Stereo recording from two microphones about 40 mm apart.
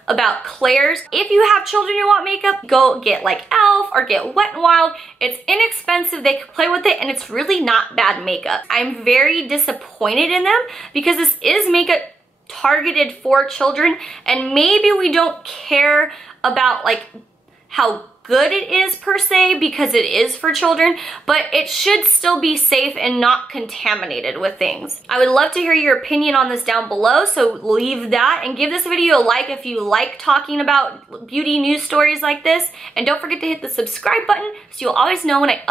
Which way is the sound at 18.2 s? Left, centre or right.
Centre.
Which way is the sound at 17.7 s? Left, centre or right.
Centre.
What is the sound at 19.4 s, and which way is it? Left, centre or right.
A woman's voice, centre.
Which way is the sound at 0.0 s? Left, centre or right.
Centre.